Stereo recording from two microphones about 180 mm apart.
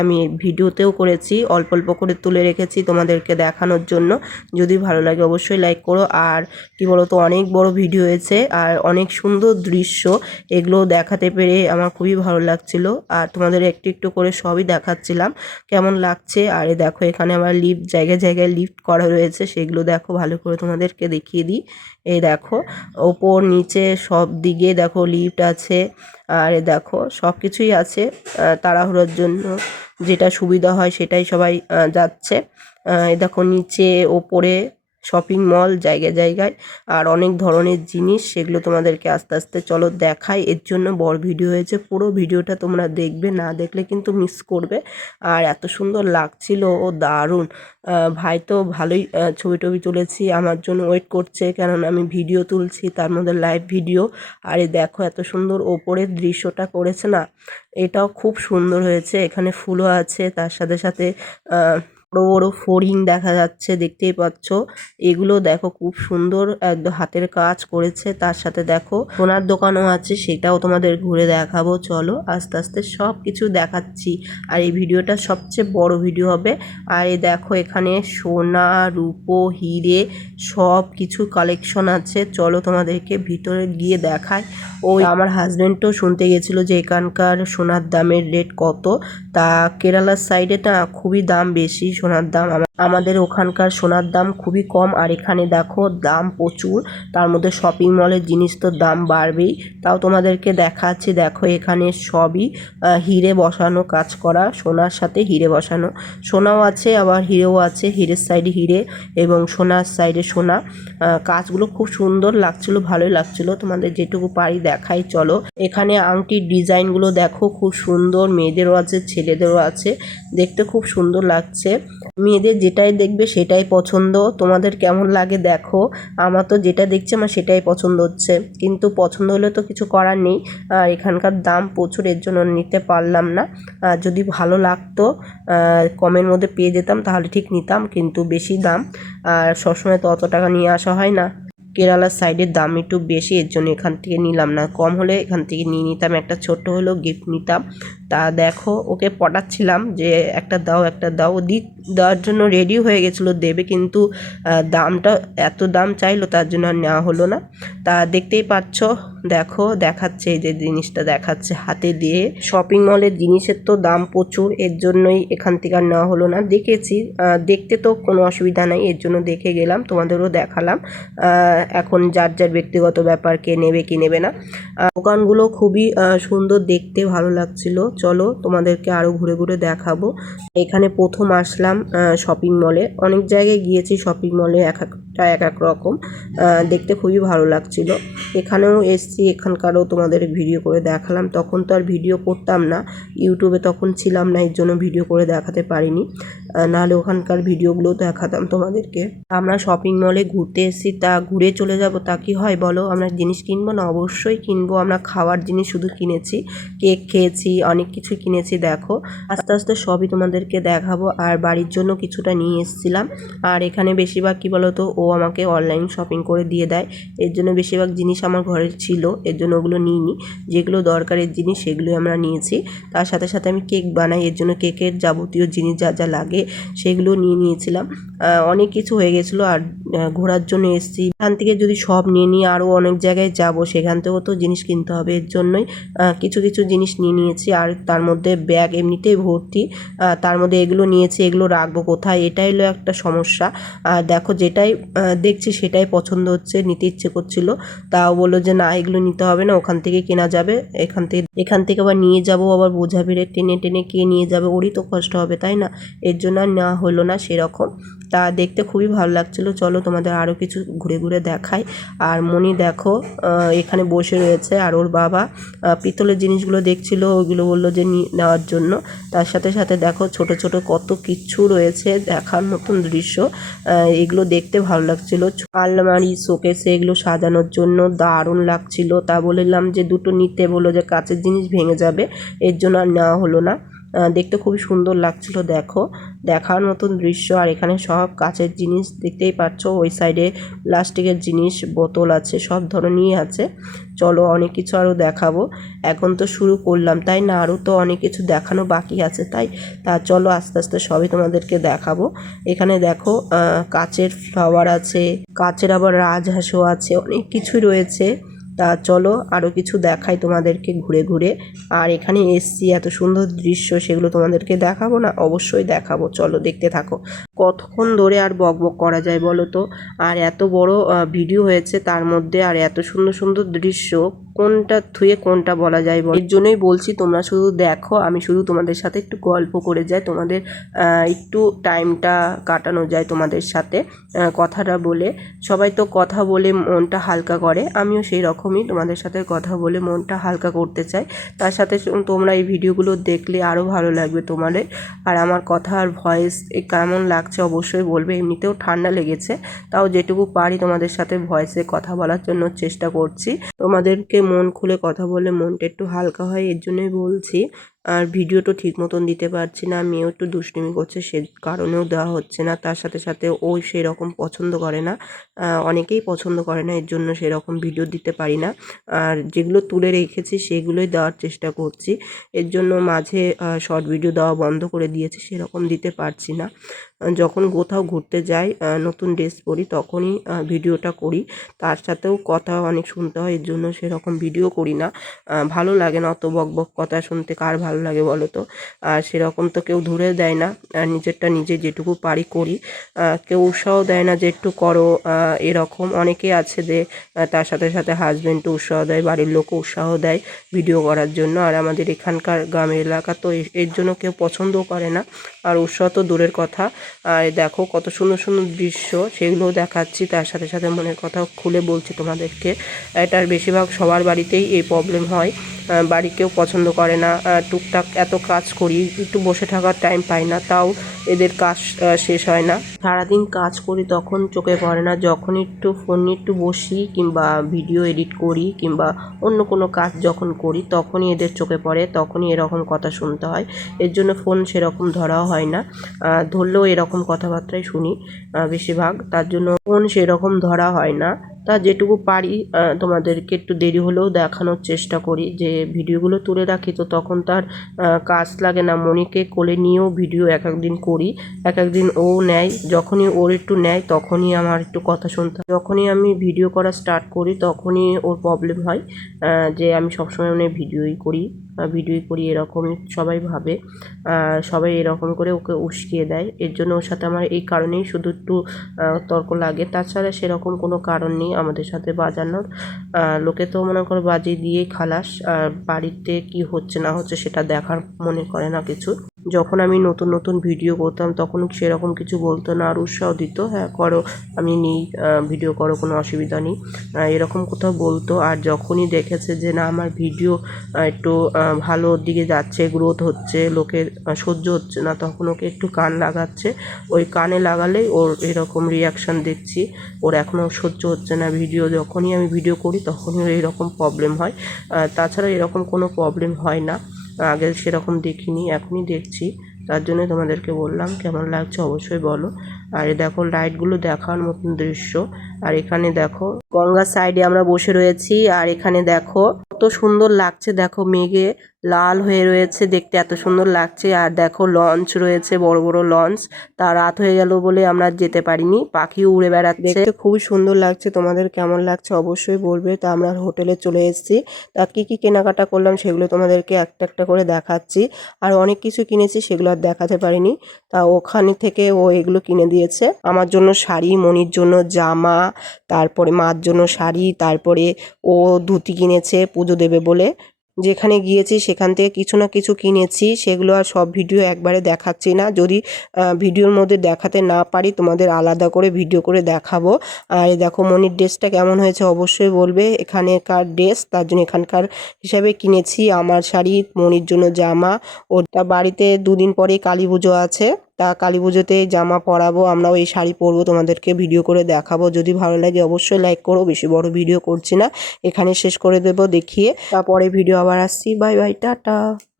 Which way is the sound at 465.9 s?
20° left (ahead or behind).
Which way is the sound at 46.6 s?
15° left (ahead or behind).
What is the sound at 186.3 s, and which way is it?
Speech, 15° left (ahead or behind).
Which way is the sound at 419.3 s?
10° left (ahead or behind).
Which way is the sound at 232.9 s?
20° left (ahead or behind).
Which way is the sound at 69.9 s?
25° left (ahead or behind).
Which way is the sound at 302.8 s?
20° left (ahead or behind).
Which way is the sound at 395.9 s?
10° left (ahead or behind).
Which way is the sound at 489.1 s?
15° left (ahead or behind).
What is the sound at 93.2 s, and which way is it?
Speech, 20° left (ahead or behind).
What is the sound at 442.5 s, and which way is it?
Speech, 15° left (ahead or behind).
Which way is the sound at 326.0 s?
20° left (ahead or behind).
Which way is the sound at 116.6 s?
25° left (ahead or behind).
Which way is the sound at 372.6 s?
5° left (ahead or behind).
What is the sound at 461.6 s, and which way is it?
Speech, 15° left (ahead or behind).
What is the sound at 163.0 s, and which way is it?
Speech, 10° left (ahead or behind).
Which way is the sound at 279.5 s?
20° left (ahead or behind).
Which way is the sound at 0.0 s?
20° left (ahead or behind).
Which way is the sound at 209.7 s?
20° left (ahead or behind).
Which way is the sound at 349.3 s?
15° left (ahead or behind).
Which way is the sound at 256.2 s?
20° left (ahead or behind).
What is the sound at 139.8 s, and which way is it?
Speech, 20° left (ahead or behind).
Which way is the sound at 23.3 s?
15° left (ahead or behind).